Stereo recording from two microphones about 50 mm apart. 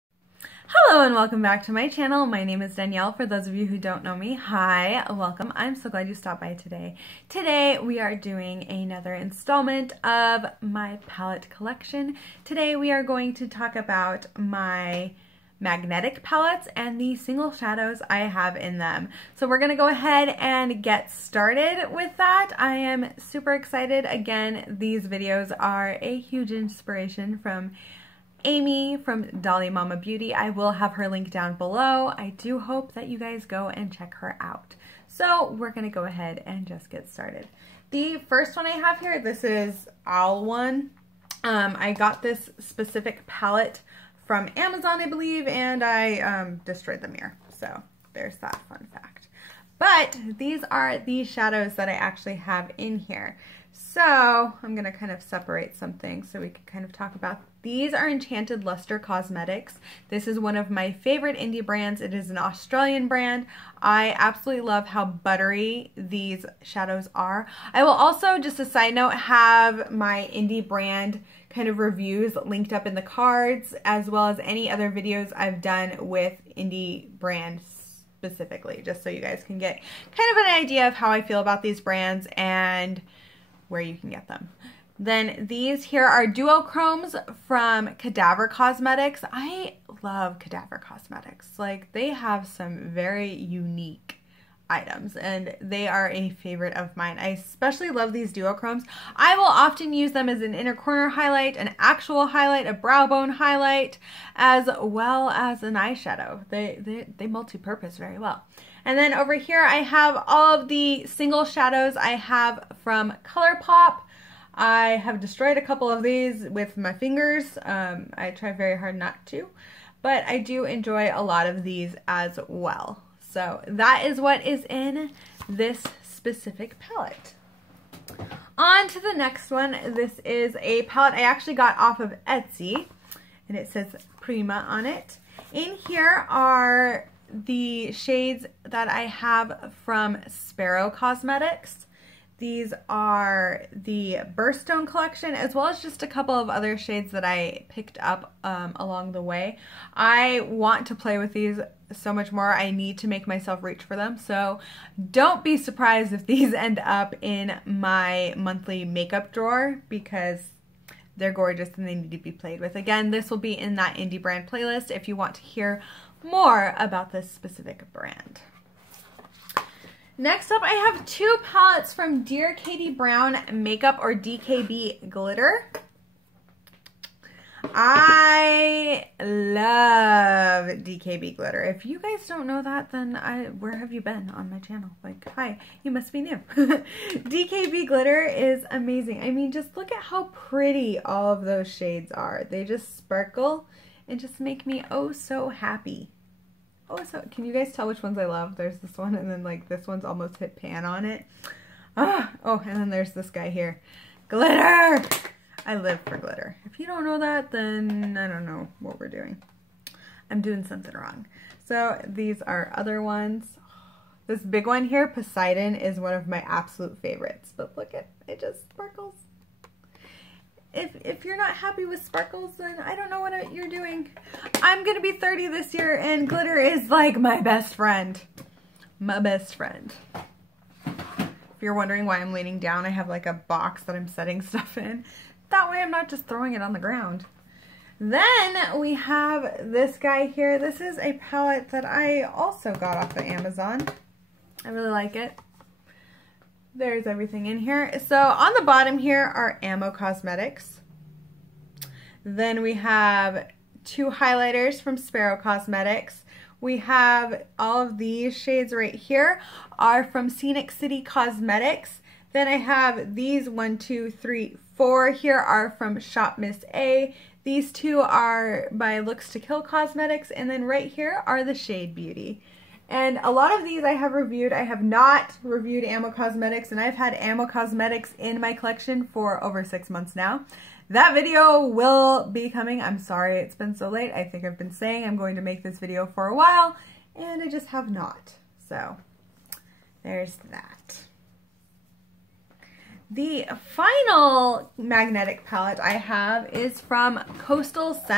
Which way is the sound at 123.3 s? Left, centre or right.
Centre.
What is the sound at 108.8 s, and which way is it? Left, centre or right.
Speech, right.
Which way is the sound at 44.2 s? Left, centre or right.
Right.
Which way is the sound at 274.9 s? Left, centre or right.
Right.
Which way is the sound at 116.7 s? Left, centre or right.
Centre.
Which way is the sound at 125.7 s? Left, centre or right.
Centre.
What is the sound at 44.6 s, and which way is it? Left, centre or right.
A woman's voice, right.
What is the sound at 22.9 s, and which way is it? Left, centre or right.
A woman's voice, right.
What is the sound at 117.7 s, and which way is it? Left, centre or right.
Speech, centre.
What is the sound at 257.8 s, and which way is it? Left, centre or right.
Speech, centre.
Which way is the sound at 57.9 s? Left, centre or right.
Centre.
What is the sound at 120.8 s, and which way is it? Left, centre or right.
Speech, centre.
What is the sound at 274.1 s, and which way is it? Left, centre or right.
Speech, right.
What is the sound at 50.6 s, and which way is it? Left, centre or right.
Speech, left.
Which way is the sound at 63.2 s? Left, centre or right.
Right.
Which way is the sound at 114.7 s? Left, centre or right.
Right.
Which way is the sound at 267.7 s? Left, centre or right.
Centre.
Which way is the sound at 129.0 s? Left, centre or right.
Right.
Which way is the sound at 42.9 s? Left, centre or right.
Right.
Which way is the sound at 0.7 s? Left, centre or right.
Right.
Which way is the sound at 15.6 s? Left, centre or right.
Right.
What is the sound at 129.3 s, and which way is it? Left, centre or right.
A woman's voice, right.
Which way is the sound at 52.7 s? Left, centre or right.
Left.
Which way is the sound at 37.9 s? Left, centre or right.
Right.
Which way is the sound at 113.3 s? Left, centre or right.
Right.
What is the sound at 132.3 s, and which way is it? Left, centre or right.
Speech, right.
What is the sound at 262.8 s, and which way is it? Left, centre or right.
Speech, centre.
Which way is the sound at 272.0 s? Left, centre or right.
Left.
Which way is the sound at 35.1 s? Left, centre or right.
Right.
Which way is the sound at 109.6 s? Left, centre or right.
Centre.